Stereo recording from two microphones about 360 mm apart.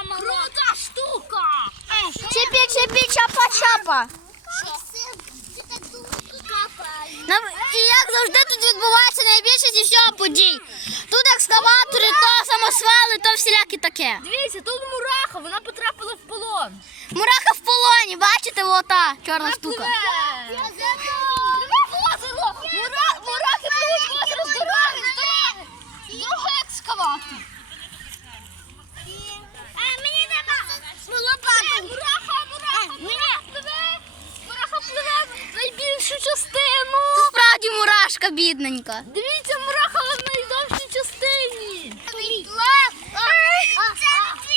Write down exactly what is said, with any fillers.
Крута штука! Чепі, чепі, чапа, чапа. І як завжди тут відбувається найбільшість всього подій. Тут екскаватори, то самосвали, то всілякі таке. Дивіться, тут мураха, вона потрапила в полон. Мураха в полоні, бачите, ота чорна штука. Мурахи пливуть в озеро з дороги, з дороги. Другий екскаватор. Мені треба лопату. Мураха, мураха, мураха пливе. Мураха пливе найбільшу частину. Справді мурашка бідненька. Дивіться, мураха в найдовшій частині.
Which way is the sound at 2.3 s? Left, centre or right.
Centre.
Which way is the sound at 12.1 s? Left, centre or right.
Centre.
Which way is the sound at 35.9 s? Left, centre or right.
Centre.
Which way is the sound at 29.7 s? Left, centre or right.
Centre.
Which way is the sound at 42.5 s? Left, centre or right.
Centre.